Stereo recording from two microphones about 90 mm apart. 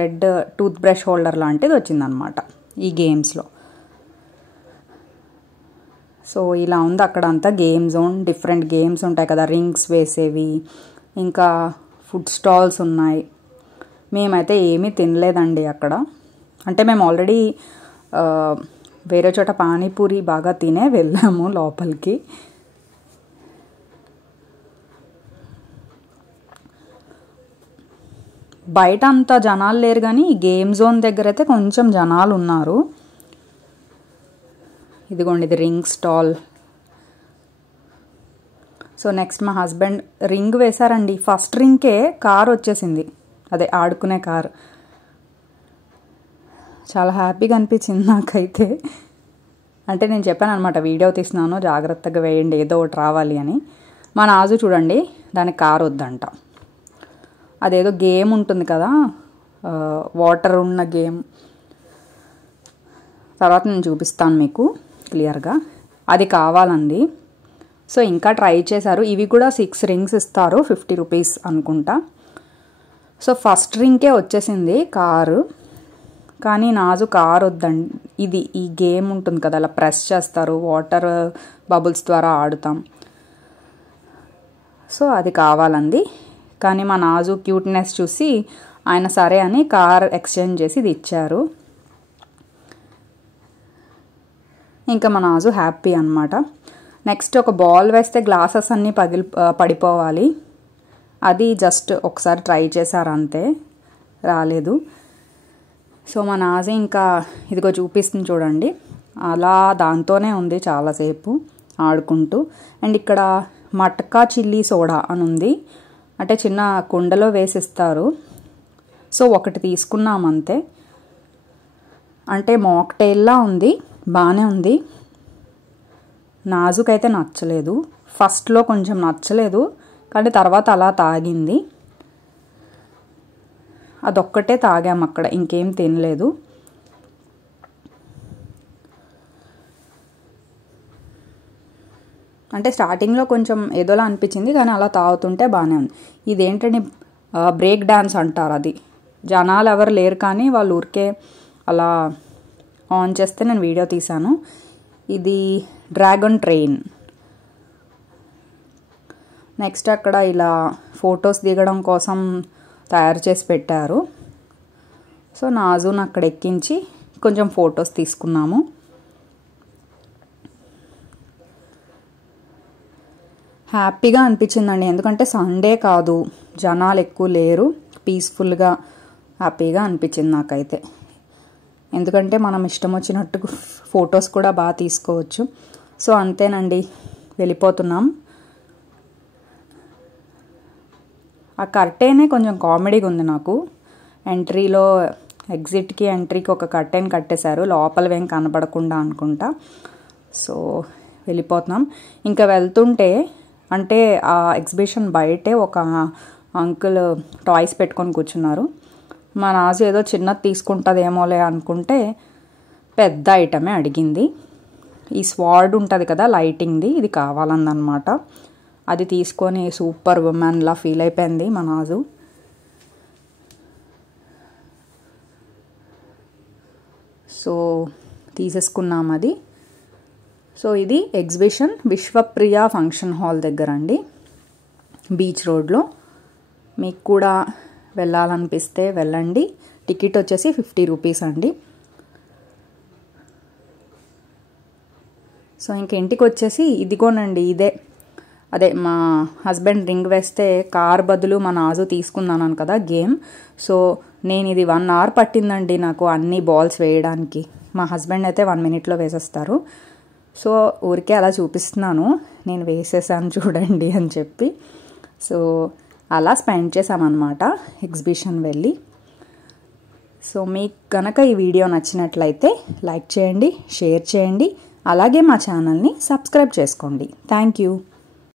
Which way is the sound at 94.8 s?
40° left (ahead or behind).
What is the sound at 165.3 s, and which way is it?
A woman's voice, 25° left (ahead or behind).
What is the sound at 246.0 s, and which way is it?
A woman's voice, 30° left (ahead or behind).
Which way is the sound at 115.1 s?
Centre (ahead or behind).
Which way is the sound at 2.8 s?
70° left (ahead or behind).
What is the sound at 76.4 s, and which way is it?
A woman's voice, 20° left (ahead or behind).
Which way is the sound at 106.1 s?
15° left (ahead or behind).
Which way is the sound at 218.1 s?
40° left (ahead or behind).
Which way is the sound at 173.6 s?
55° left (ahead or behind).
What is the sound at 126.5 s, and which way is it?
A woman's voice, 20° left (ahead or behind).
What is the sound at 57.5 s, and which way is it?
A woman's voice, 20° left (ahead or behind).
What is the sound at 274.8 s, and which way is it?
A woman's voice, 35° left (ahead or behind).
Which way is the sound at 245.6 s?
40° left (ahead or behind).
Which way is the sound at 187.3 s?
25° left (ahead or behind).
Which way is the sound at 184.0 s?
45° left (ahead or behind).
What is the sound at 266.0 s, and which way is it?
A woman's voice, 30° left (ahead or behind).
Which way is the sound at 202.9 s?
20° left (ahead or behind).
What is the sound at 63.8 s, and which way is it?
A woman's voice, 35° left (ahead or behind).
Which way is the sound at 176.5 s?
30° left (ahead or behind).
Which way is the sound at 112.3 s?
35° left (ahead or behind).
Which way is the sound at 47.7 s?
30° left (ahead or behind).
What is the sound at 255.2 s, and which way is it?
A woman's voice, 20° left (ahead or behind).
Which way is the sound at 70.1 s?
30° left (ahead or behind).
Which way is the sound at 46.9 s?
50° left (ahead or behind).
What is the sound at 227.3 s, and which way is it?
A woman's voice, 25° left (ahead or behind).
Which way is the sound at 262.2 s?
45° left (ahead or behind).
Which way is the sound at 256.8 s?
40° left (ahead or behind).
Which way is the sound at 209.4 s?
15° left (ahead or behind).